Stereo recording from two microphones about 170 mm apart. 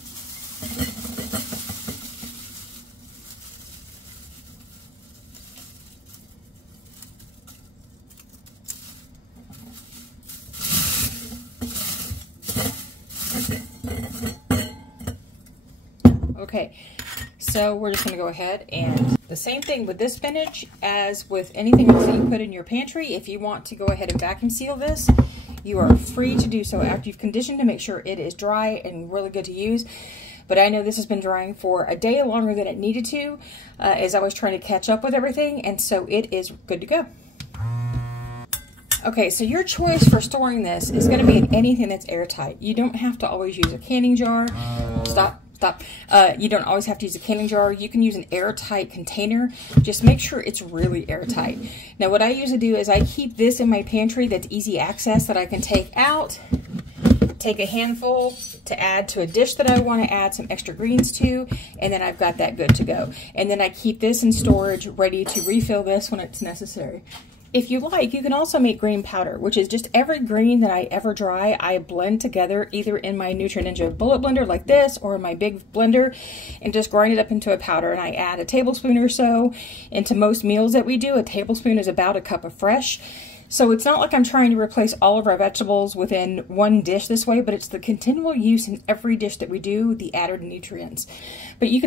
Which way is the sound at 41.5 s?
50° left (ahead or behind).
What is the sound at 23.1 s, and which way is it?
Speech, 50° left (ahead or behind).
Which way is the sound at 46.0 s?
55° left (ahead or behind).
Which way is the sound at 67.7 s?
50° left (ahead or behind).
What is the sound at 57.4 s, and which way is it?
Speech, 45° left (ahead or behind).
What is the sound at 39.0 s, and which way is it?
Speech, 55° left (ahead or behind).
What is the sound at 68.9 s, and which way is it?
Speech, 40° left (ahead or behind).